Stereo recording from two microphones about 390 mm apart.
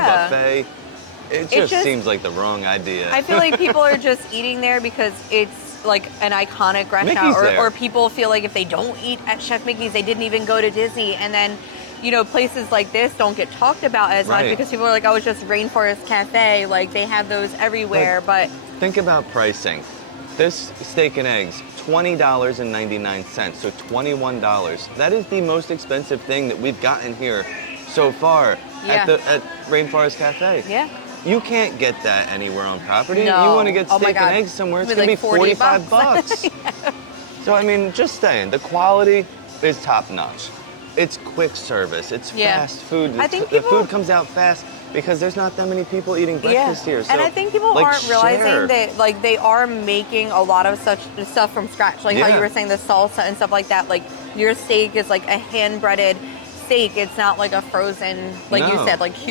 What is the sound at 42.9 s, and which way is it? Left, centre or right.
Speech, right.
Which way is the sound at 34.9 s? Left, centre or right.
Left.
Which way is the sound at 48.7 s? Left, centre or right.
Left.